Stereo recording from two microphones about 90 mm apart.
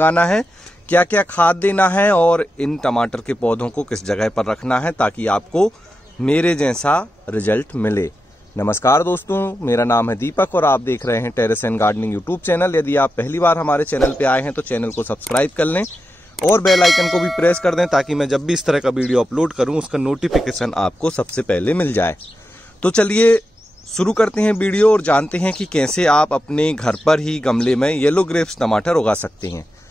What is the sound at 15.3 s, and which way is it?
Speech, 15° left (ahead or behind).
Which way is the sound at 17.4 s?
15° left (ahead or behind).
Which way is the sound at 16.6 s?
Centre (ahead or behind).